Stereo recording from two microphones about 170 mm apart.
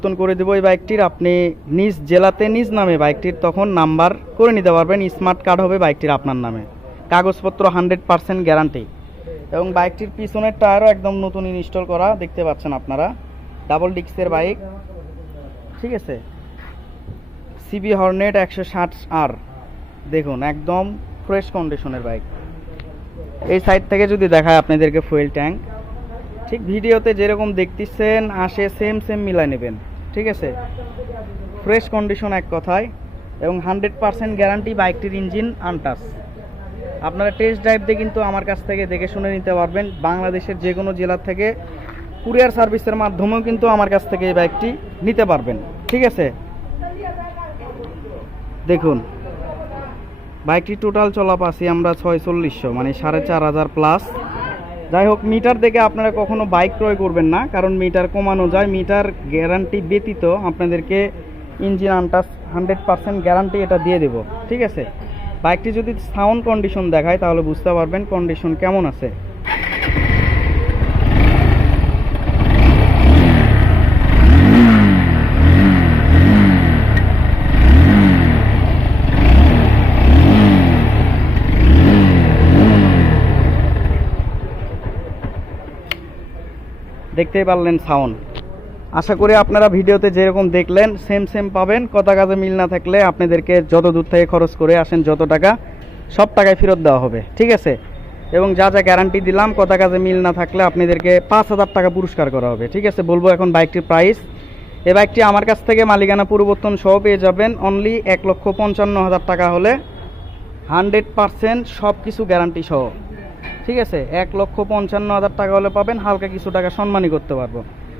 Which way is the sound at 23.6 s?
Centre (ahead or behind).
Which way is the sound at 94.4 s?
5° left (ahead or behind).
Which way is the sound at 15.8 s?
10° right (ahead or behind).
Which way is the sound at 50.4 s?
10° right (ahead or behind).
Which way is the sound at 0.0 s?
Centre (ahead or behind).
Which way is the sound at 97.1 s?
10° left (ahead or behind).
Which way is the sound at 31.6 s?
15° left (ahead or behind).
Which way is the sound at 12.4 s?
5° right (ahead or behind).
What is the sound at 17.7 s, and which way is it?
Speech, centre (ahead or behind).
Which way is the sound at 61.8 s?
5° left (ahead or behind).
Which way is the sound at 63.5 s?
10° right (ahead or behind).